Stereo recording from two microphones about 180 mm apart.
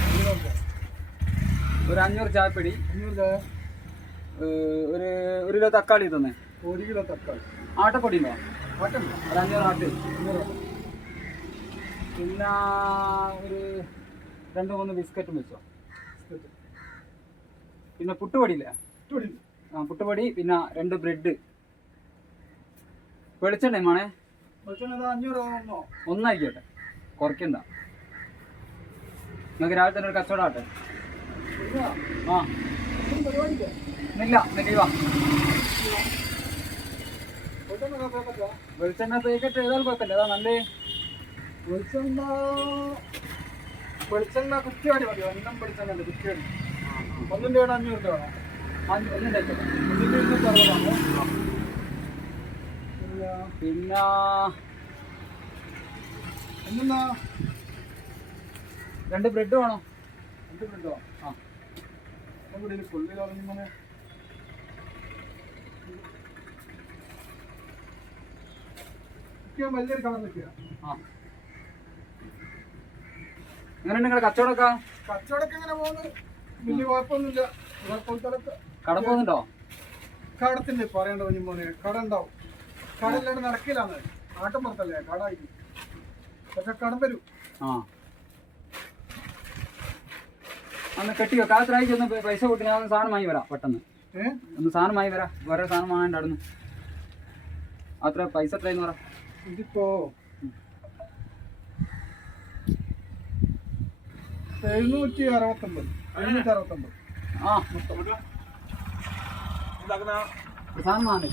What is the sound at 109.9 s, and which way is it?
Speech, 10° left (ahead or behind).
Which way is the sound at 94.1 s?
15° right (ahead or behind).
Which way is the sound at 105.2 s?
10° right (ahead or behind).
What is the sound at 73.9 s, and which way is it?
Speech, centre (ahead or behind).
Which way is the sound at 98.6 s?
5° left (ahead or behind).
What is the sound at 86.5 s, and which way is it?
Speech, 10° right (ahead or behind).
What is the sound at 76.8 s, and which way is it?
Speech, 10° right (ahead or behind).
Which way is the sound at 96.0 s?
15° left (ahead or behind).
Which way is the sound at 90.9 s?
10° right (ahead or behind).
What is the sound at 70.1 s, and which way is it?
Speech, 5° right (ahead or behind).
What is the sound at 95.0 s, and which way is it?
A man's voice, 5° left (ahead or behind).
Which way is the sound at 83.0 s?
10° right (ahead or behind).